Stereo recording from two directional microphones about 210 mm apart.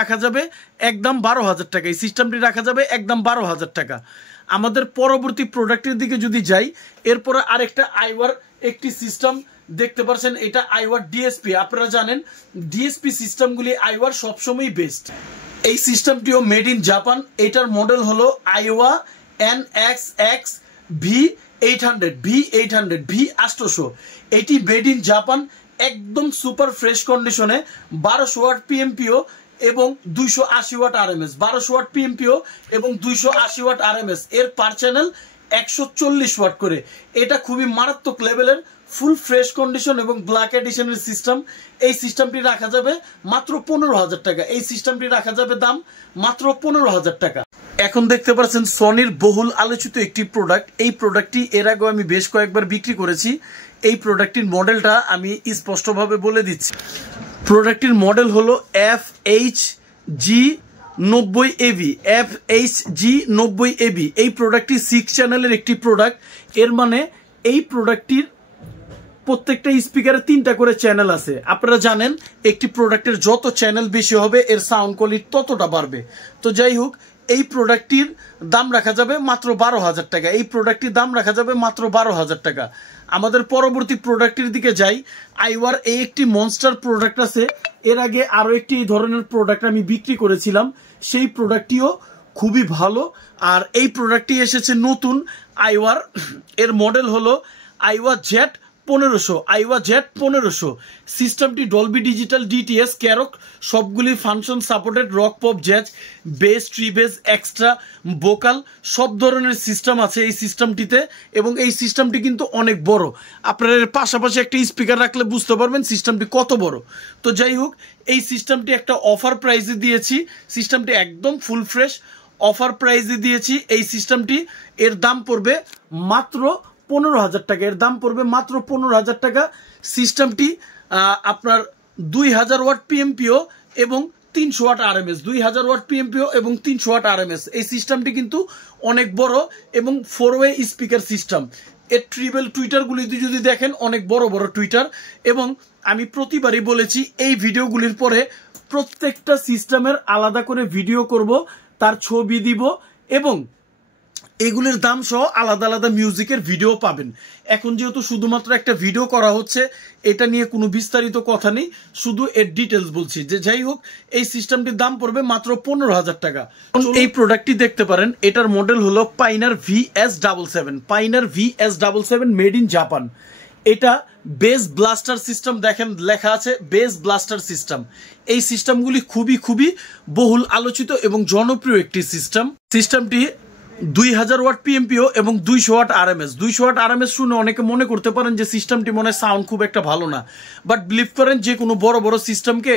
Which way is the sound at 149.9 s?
10° right (ahead or behind).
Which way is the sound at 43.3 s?
20° left (ahead or behind).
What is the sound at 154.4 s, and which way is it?
Speech, 15° right (ahead or behind).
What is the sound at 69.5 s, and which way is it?
Speech, 10° right (ahead or behind).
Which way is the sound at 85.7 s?
20° right (ahead or behind).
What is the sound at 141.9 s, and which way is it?
Speech, 10° right (ahead or behind).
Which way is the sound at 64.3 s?
10° right (ahead or behind).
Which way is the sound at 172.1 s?
10° left (ahead or behind).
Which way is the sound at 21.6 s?
20° left (ahead or behind).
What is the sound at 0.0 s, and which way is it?
Speech, 5° right (ahead or behind).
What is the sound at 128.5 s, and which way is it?
Speech, 15° right (ahead or behind).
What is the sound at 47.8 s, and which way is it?
Speech, 10° right (ahead or behind).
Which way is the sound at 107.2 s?
30° right (ahead or behind).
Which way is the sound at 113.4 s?
Centre (ahead or behind).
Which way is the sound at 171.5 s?
30° left (ahead or behind).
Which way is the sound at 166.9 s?
Centre (ahead or behind).